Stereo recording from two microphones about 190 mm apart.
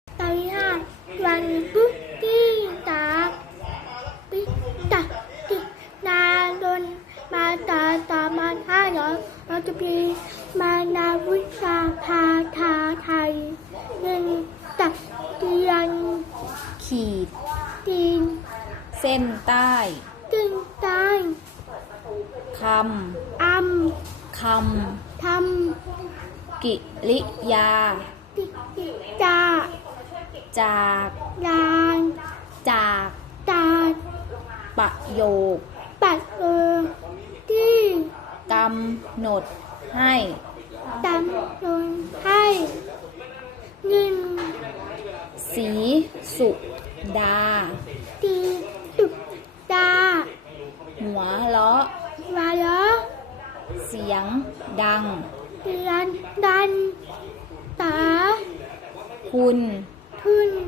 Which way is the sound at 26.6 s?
90° right.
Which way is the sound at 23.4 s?
15° right (ahead or behind).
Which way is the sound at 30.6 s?
40° right (ahead or behind).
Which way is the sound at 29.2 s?
15° right (ahead or behind).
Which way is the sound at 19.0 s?
35° right (ahead or behind).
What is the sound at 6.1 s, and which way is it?
Child singing, 20° right (ahead or behind).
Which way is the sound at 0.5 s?
15° right (ahead or behind).